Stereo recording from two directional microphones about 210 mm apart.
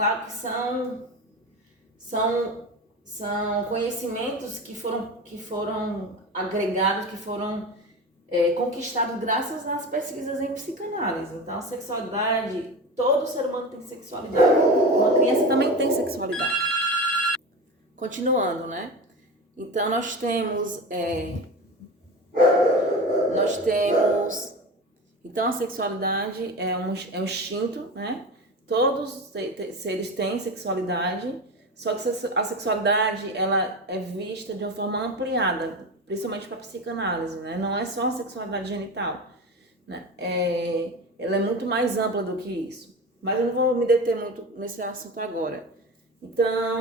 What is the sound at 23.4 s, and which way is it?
Speech, 40° right (ahead or behind).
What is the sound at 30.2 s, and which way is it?
A woman's voice, 55° right (ahead or behind).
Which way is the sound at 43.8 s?
45° right (ahead or behind).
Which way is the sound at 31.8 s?
55° right (ahead or behind).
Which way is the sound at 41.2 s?
55° right (ahead or behind).